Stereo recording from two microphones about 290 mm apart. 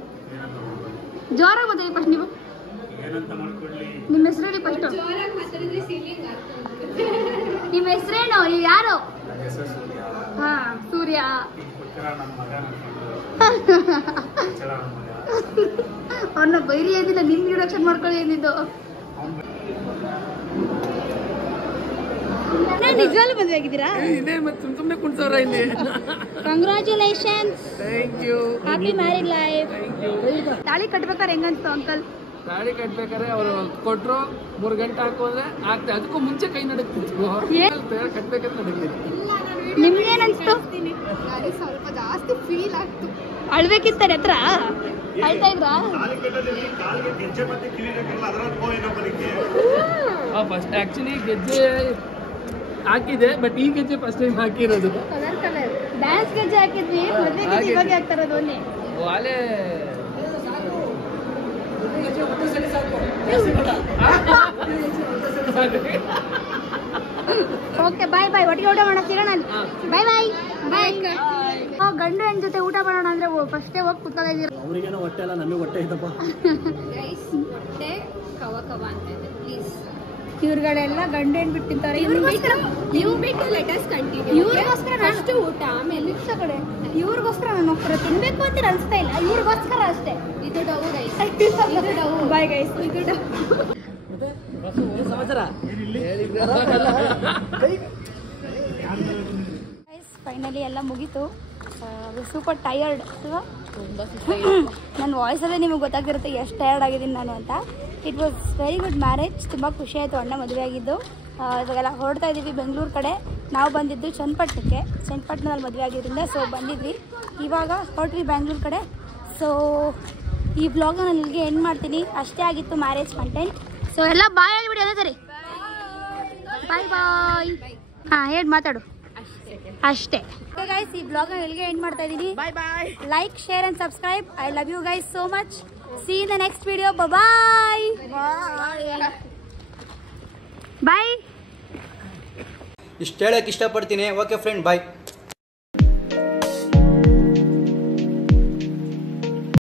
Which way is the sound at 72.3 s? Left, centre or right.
Centre.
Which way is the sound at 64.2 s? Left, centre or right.
Centre.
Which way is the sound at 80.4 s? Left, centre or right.
Centre.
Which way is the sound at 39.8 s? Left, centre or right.
Centre.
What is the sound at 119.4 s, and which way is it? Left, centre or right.
A woman's voice, centre.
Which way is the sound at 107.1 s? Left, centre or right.
Centre.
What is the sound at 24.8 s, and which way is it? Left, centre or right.
A woman's voice, centre.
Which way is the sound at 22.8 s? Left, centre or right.
Centre.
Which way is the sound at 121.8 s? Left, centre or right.
Centre.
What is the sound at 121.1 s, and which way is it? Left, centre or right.
A woman's voice, centre.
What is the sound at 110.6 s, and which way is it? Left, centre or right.
A woman's voice, centre.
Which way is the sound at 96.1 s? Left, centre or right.
Left.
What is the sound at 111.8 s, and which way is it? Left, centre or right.
A woman's voice, centre.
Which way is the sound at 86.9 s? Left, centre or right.
Centre.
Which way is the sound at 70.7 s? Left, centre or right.
Right.